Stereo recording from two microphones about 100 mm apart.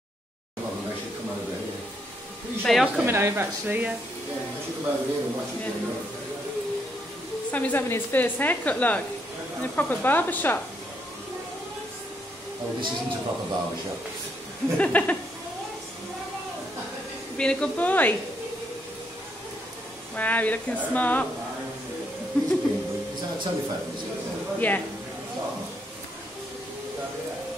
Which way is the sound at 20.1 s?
15° left (ahead or behind).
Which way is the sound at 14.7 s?
15° left (ahead or behind).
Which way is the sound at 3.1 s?
25° right (ahead or behind).